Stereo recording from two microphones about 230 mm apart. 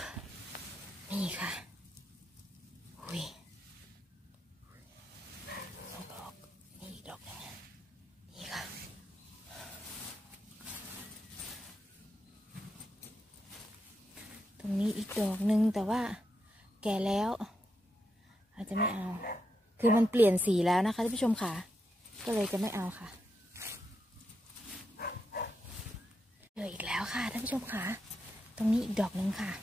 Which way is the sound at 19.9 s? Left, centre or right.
Centre.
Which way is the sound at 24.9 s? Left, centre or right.
Left.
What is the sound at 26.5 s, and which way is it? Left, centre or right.
A woman's voice, centre.